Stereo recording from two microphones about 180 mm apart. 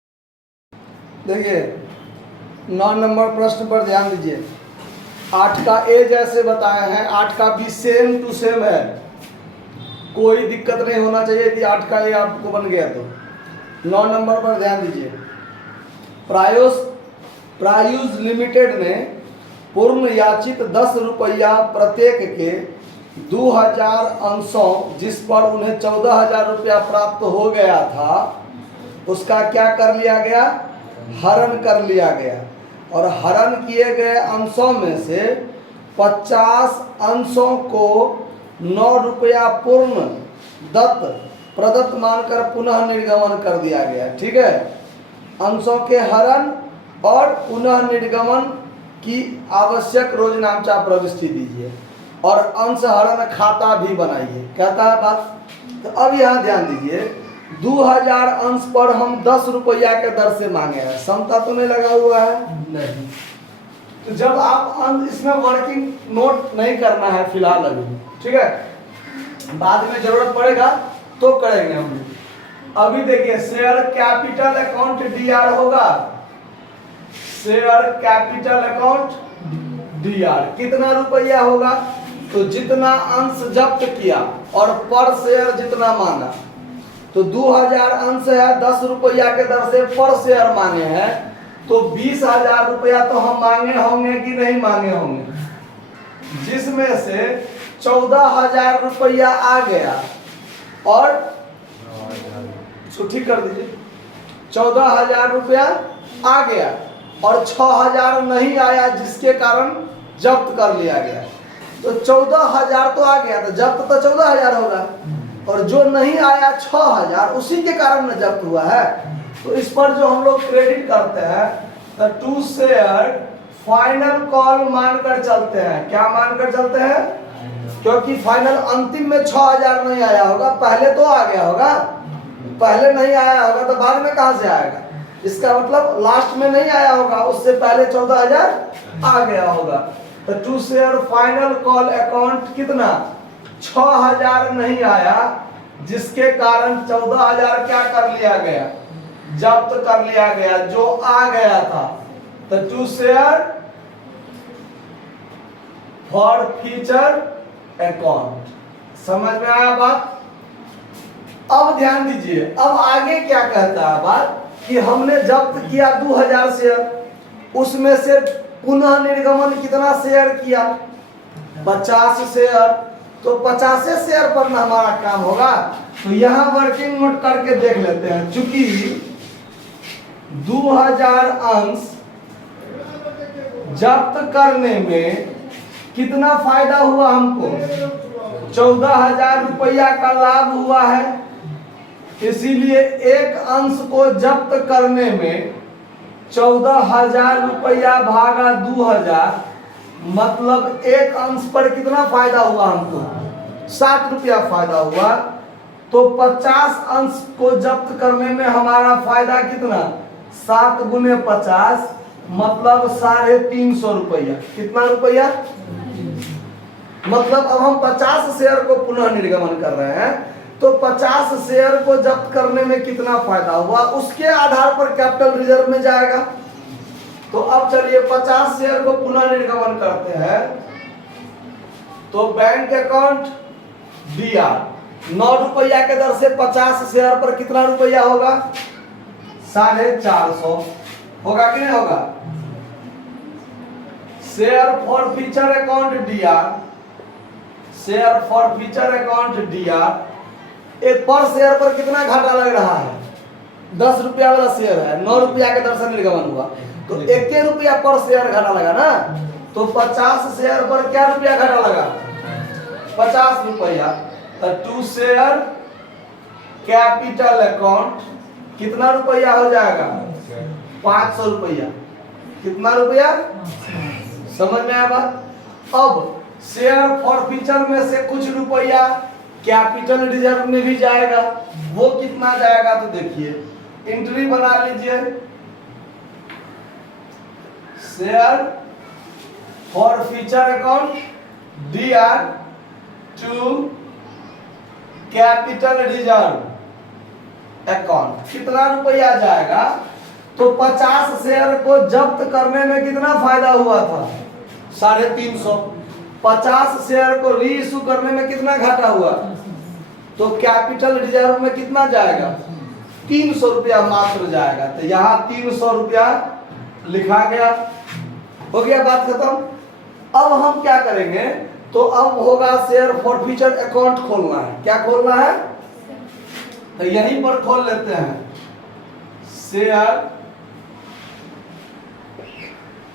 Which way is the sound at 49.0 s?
25° right (ahead or behind).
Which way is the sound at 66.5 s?
30° right (ahead or behind).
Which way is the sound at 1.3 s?
25° right (ahead or behind).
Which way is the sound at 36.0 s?
30° right (ahead or behind).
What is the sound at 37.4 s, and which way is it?
Speech, 30° right (ahead or behind).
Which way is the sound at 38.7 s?
30° right (ahead or behind).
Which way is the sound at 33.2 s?
30° right (ahead or behind).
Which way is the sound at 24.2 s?
30° right (ahead or behind).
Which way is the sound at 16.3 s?
25° right (ahead or behind).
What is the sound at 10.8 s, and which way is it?
Speech, 25° right (ahead or behind).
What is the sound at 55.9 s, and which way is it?
A man's voice, 20° right (ahead or behind).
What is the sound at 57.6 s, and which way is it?
A man's voice, 25° right (ahead or behind).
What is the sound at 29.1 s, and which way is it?
A man's voice, 30° right (ahead or behind).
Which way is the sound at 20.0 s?
25° right (ahead or behind).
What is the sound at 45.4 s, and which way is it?
A man's voice, 30° right (ahead or behind).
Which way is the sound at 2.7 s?
25° right (ahead or behind).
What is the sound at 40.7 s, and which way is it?
A man's voice, 30° right (ahead or behind).